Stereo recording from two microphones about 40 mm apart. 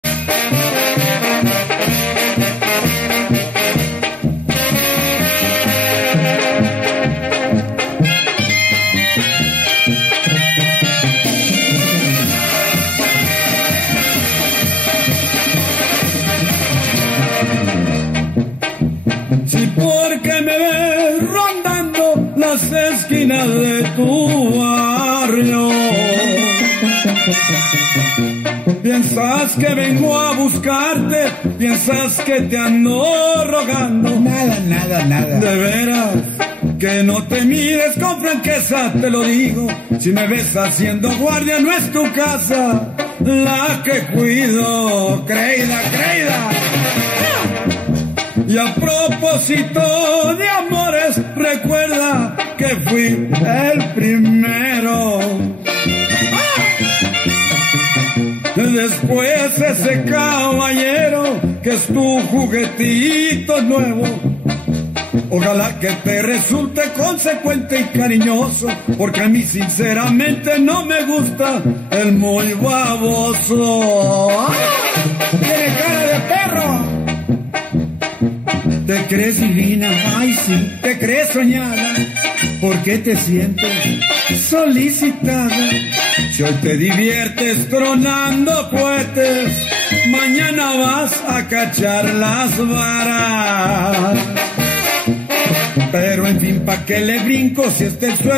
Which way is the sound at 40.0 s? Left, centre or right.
Left.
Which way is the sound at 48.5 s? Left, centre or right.
Left.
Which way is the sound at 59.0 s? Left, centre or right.
Left.